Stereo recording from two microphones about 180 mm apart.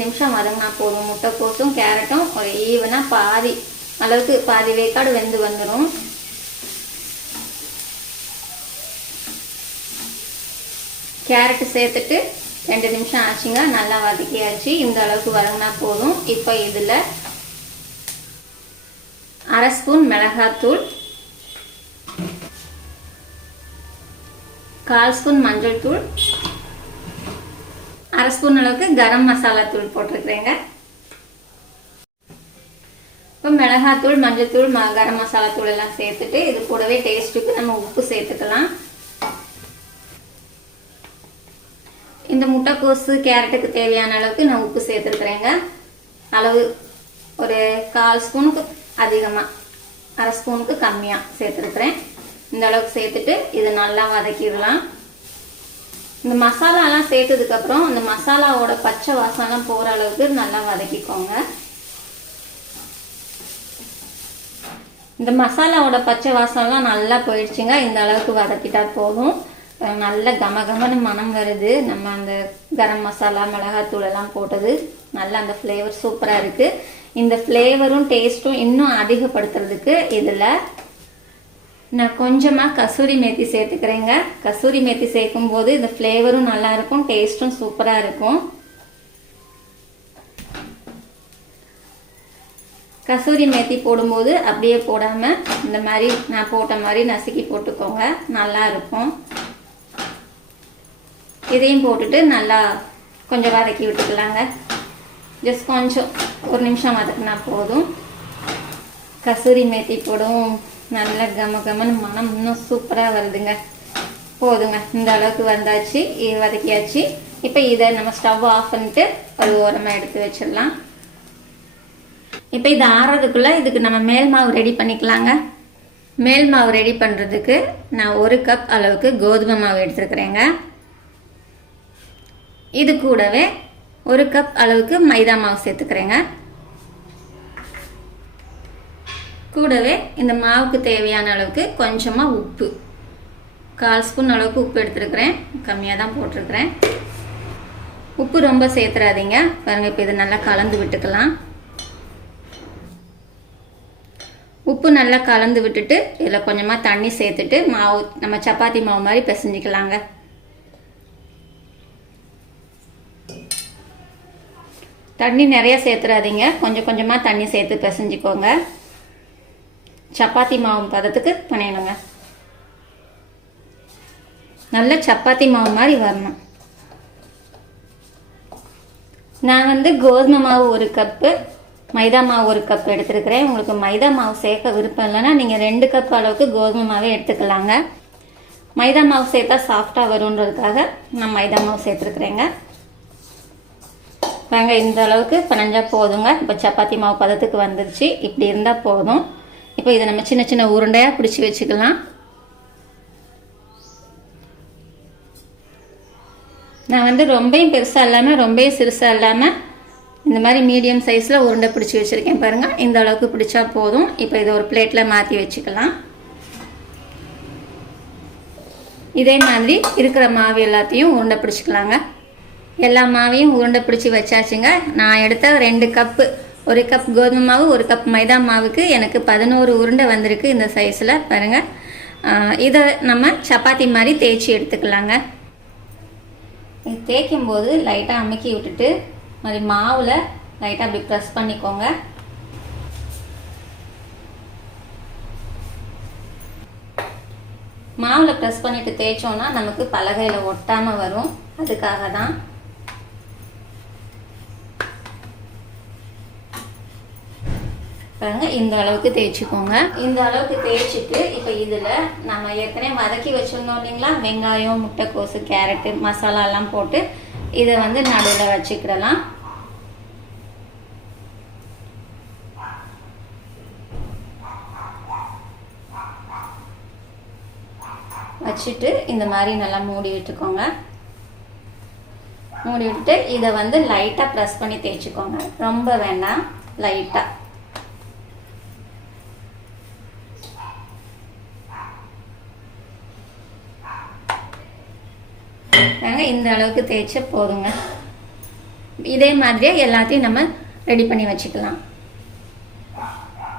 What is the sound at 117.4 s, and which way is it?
A woman's voice, 45° right (ahead or behind).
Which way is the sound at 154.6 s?
60° right (ahead or behind).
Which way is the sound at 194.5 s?
35° right (ahead or behind).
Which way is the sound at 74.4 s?
35° right (ahead or behind).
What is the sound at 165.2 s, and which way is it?
A woman's voice, 50° right (ahead or behind).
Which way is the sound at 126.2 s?
60° right (ahead or behind).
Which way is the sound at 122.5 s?
40° right (ahead or behind).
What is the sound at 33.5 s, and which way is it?
A woman's voice, 60° right (ahead or behind).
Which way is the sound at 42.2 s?
60° right (ahead or behind).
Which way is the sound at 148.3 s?
65° right (ahead or behind).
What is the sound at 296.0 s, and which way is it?
A woman's voice, 45° right (ahead or behind).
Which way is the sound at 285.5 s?
15° right (ahead or behind).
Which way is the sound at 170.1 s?
45° right (ahead or behind).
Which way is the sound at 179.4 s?
45° right (ahead or behind).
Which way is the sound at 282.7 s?
25° right (ahead or behind).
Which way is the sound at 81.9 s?
60° right (ahead or behind).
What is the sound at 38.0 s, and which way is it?
A woman's voice, 45° right (ahead or behind).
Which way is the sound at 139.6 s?
60° right (ahead or behind).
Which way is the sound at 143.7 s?
65° right (ahead or behind).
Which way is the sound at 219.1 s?
55° right (ahead or behind).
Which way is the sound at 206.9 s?
50° right (ahead or behind).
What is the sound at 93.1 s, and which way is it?
A woman's voice, 50° right (ahead or behind).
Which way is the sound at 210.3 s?
45° right (ahead or behind).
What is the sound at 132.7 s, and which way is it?
A woman's voice, 60° right (ahead or behind).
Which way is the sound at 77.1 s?
40° right (ahead or behind).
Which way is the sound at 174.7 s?
50° right (ahead or behind).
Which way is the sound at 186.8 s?
40° right (ahead or behind).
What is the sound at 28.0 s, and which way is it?
A woman's voice, 65° right (ahead or behind).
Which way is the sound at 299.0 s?
45° right (ahead or behind).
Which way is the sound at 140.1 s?
55° right (ahead or behind).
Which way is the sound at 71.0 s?
40° right (ahead or behind).